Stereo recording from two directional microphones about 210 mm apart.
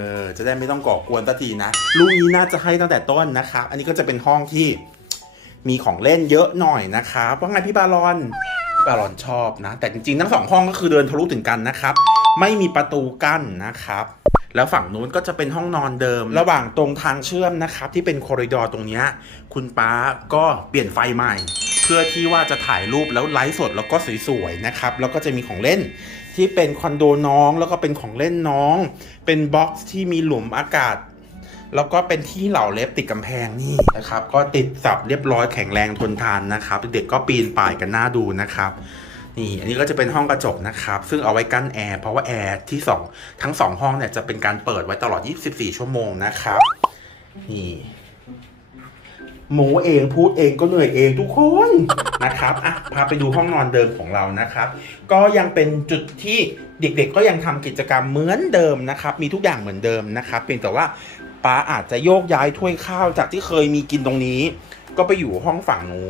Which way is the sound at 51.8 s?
Centre (ahead or behind).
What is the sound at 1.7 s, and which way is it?
Speech, centre (ahead or behind).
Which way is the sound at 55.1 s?
5° left (ahead or behind).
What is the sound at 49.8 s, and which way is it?
Speech, 15° left (ahead or behind).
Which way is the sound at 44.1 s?
5° right (ahead or behind).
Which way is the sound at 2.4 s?
20° left (ahead or behind).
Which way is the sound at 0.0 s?
15° left (ahead or behind).